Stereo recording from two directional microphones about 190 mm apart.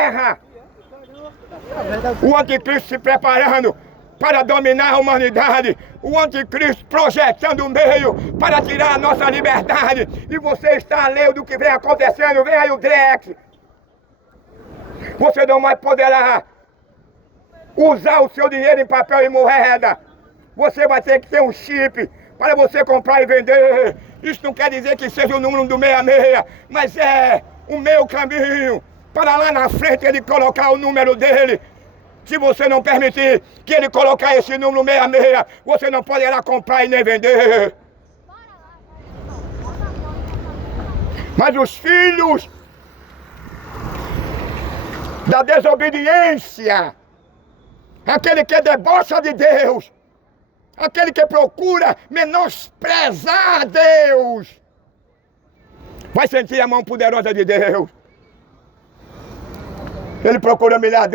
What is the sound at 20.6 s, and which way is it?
Speech, 55° right (ahead or behind).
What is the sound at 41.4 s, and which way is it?
Speech, 45° right (ahead or behind).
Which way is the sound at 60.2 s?
40° right (ahead or behind).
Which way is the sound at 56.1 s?
50° right (ahead or behind).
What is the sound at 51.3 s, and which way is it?
Speech, 45° right (ahead or behind).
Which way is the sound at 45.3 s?
45° right (ahead or behind).